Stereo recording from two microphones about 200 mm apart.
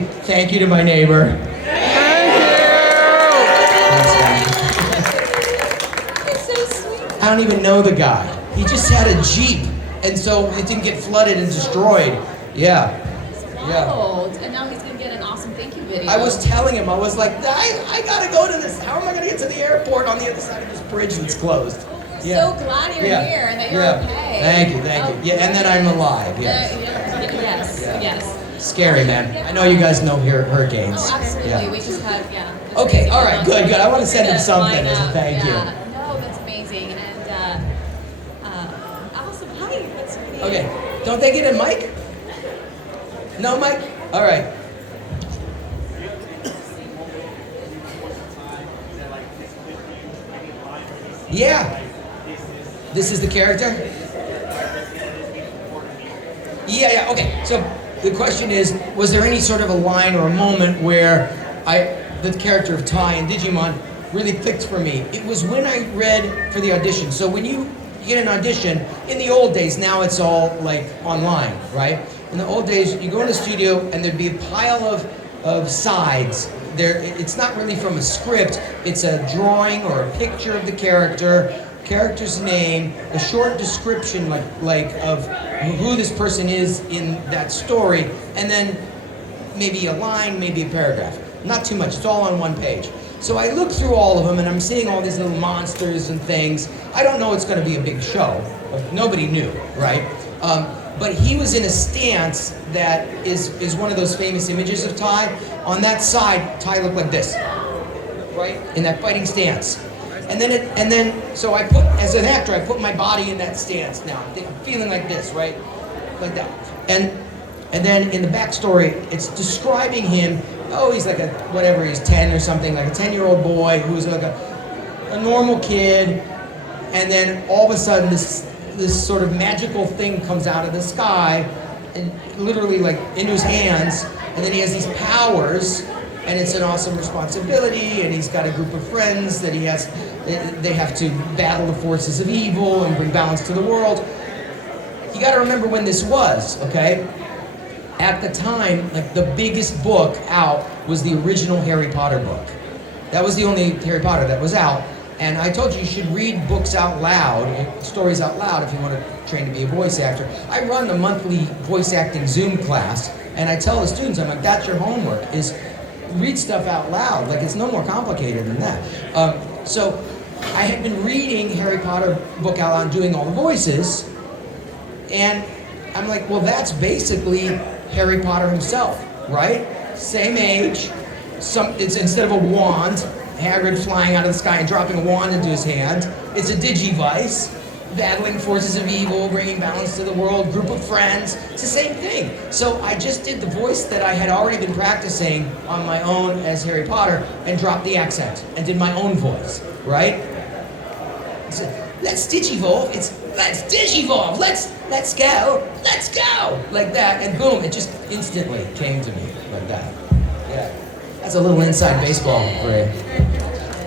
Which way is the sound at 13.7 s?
30° right (ahead or behind).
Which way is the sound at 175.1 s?
30° right (ahead or behind).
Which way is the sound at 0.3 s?
30° right (ahead or behind).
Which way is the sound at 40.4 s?
30° right (ahead or behind).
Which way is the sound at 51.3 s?
30° right (ahead or behind).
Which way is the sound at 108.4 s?
30° right (ahead or behind).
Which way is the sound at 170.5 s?
25° right (ahead or behind).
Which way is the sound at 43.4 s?
30° right (ahead or behind).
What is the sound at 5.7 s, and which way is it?
Clapping, 60° right (ahead or behind).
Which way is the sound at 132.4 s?
30° right (ahead or behind).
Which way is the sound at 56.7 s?
30° right (ahead or behind).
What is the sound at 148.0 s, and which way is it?
A man's voice, 30° right (ahead or behind).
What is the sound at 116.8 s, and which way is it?
A man's voice, 30° right (ahead or behind).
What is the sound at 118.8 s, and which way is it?
A woman's voice, 30° right (ahead or behind).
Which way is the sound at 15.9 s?
30° right (ahead or behind).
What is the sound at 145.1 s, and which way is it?
A man's voice, 30° right (ahead or behind).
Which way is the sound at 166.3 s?
25° right (ahead or behind).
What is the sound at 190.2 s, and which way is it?
Speech, 30° right (ahead or behind).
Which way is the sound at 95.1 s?
30° right (ahead or behind).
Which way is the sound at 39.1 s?
30° right (ahead or behind).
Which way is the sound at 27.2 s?
30° right (ahead or behind).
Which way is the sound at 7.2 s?
25° right (ahead or behind).